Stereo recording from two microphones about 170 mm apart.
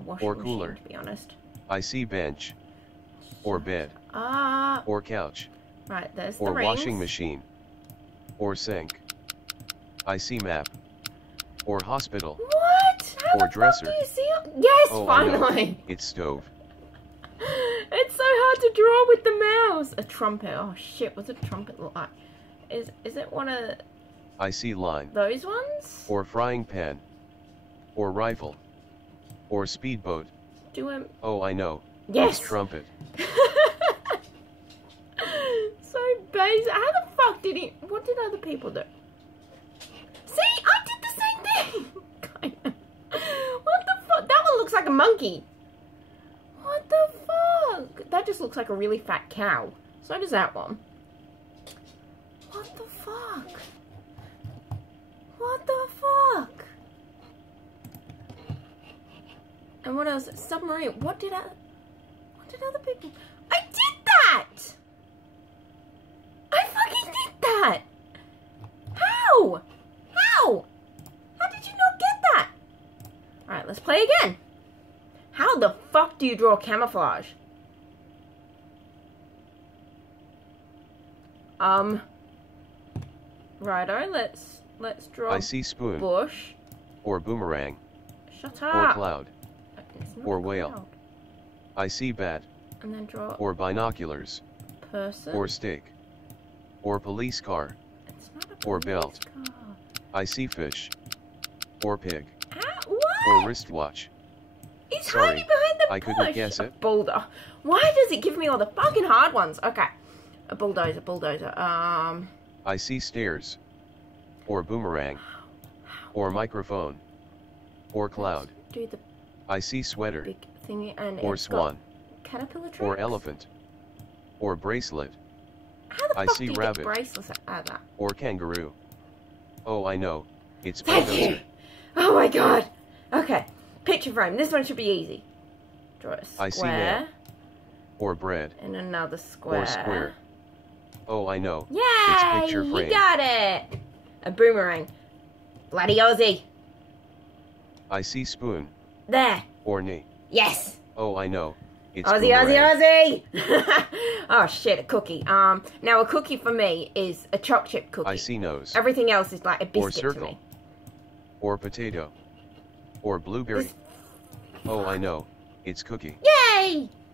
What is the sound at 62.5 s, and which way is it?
Speech, 15° right (ahead or behind).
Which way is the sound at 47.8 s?
10° right (ahead or behind).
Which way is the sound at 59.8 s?
15° right (ahead or behind).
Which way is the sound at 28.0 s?
Centre (ahead or behind).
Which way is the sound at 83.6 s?
5° right (ahead or behind).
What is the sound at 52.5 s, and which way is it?
Speech, 15° right (ahead or behind).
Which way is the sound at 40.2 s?
10° right (ahead or behind).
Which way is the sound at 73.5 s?
10° right (ahead or behind).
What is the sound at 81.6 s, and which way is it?
Speech, 5° right (ahead or behind).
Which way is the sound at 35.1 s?
10° right (ahead or behind).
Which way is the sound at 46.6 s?
15° right (ahead or behind).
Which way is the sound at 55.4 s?
15° right (ahead or behind).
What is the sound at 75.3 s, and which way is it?
Speech, 10° right (ahead or behind).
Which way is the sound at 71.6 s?
15° right (ahead or behind).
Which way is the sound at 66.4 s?
10° right (ahead or behind).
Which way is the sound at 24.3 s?
Centre (ahead or behind).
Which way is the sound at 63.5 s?
15° right (ahead or behind).